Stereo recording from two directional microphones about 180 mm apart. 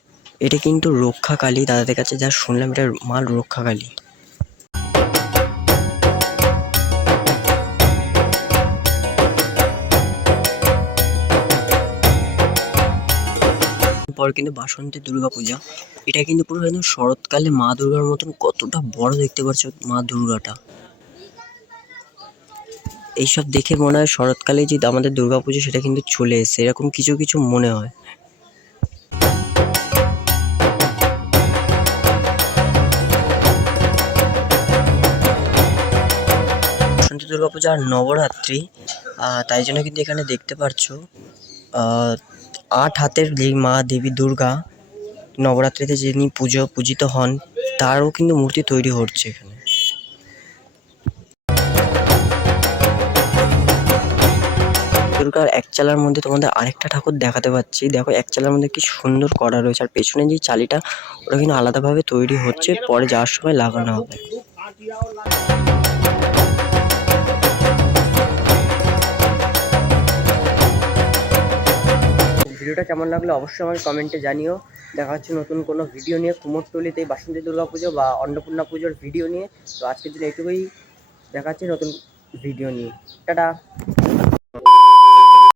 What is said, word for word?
এটা কিন্তু রক্ষাকালী, দাদাদের কাছে যা শুনলাম এটা মাল রক্ষাকালী। পর কিন্তু বাসন্তী দুর্গা পূজা, এটা কিন্তু পুরো একদম শরৎকালে মা দুর্গার মতন কতটা বড় দেখতে পাচ্ছ মা দুর্গাটা। এইসব দেখে মনে হয় শরৎকালে যে আমাদের দুর্গা পুজো সেটা কিন্তু চলে এসেছে, এরকম কিছু কিছু মনে হয়। বাসন্তী দুর্গা পূজা আর নবরাত্রি, তাই জন্য কিন্তু এখানে দেখতে পাচ্ছ আট হাতের মা দেবী দুর্গা নবরাত্রিতে যিনি পুজো পূজিত হন তারও কিন্তু মূর্তি তৈরি হচ্ছে এখানে। দুর্গার এক চালার মধ্যে তোমাদের আরেকটা ঠাকুর দেখাতে পাচ্ছি, দেখো এক চালার মধ্যে কি সুন্দর করা রয়েছে, আর পেছনে যে চালিটা ওটা কিন্তু আলাদাভাবে তৈরি হচ্ছে, পরে যাওয়ার সময় লাগানো হবে। ভিডিওটা কেমন লাগলো অবশ্যই আমাকে কমেন্টে জানিও। দেখা হচ্ছে নতুন কোনো ভিডিও নিয়ে, কুমোরটুলিতে বাসন্তী দুর্গা পুজো বা অন্নপূর্ণা পুজোর ভিডিও নিয়ে। তো আজকের জন্য এইটুকুই, দেখা হচ্ছে নতুন ভিডিও নিয়ে, টাটা।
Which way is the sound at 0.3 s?
25° left (ahead or behind).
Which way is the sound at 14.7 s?
10° left (ahead or behind).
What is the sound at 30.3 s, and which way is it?
Music, centre (ahead or behind).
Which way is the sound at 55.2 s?
15° left (ahead or behind).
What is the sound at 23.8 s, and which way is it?
Speech, 15° left (ahead or behind).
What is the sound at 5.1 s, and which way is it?
Music, centre (ahead or behind).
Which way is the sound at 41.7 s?
15° left (ahead or behind).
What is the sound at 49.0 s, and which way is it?
Speech, 5° left (ahead or behind).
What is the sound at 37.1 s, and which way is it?
Speech, 20° left (ahead or behind).